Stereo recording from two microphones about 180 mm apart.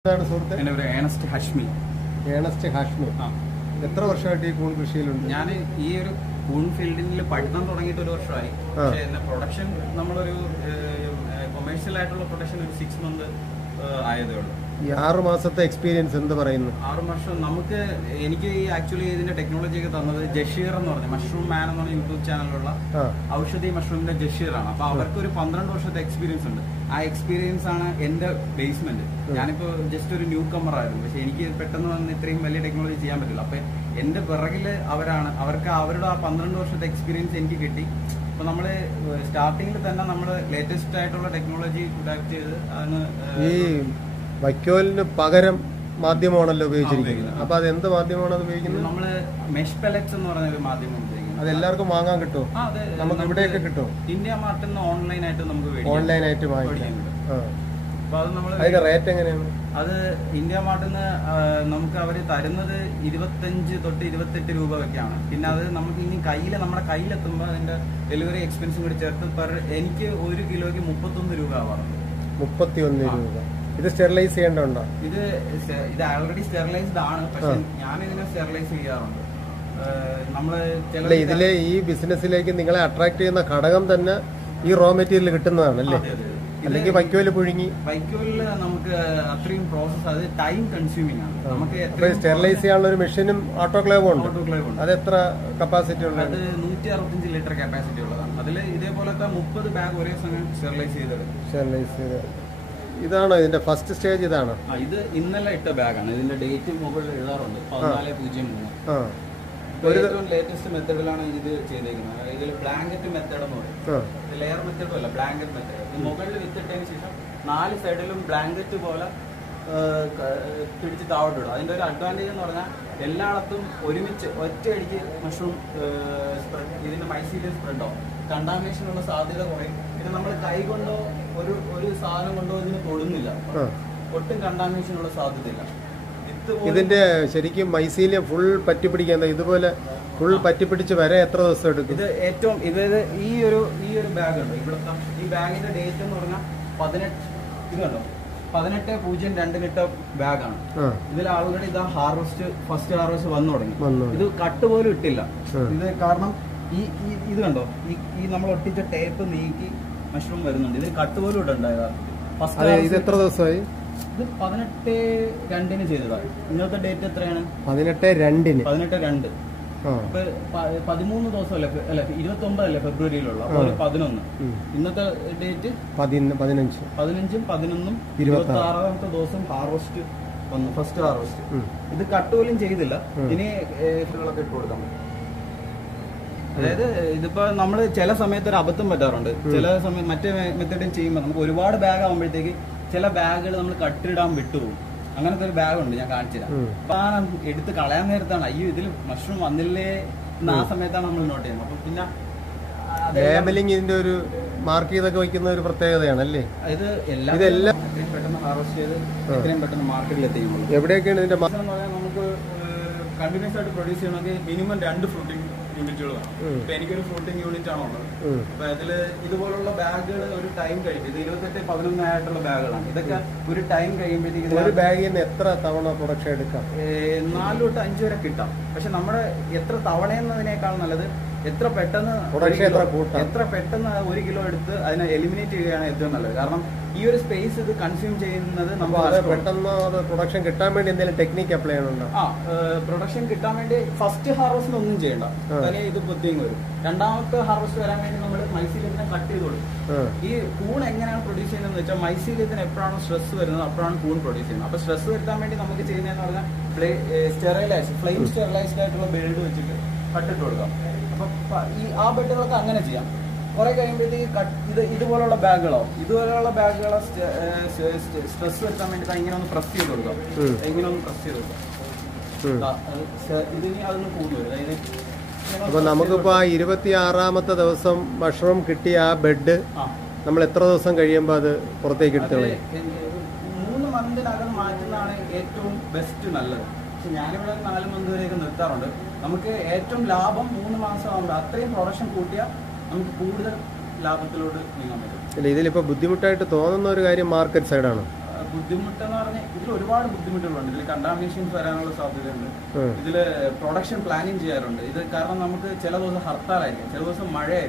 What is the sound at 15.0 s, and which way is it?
A man's voice, centre (ahead or behind).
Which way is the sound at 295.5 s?
Centre (ahead or behind).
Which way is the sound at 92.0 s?
10° right (ahead or behind).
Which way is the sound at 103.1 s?
Centre (ahead or behind).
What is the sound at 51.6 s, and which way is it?
A man's voice, 5° right (ahead or behind).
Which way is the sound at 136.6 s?
Centre (ahead or behind).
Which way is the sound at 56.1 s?
5° right (ahead or behind).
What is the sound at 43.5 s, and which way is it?
A man's voice, 5° right (ahead or behind).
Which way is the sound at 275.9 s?
5° right (ahead or behind).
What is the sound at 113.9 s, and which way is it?
Speech, centre (ahead or behind).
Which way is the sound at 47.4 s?
5° right (ahead or behind).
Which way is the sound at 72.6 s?
10° right (ahead or behind).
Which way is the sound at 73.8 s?
10° right (ahead or behind).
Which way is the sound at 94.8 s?
10° right (ahead or behind).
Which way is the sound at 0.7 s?
10° left (ahead or behind).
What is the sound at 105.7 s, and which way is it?
A man's voice, 70° left (ahead or behind).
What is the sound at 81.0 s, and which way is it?
Speech, 5° right (ahead or behind).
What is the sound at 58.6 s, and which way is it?
Speech, 10° right (ahead or behind).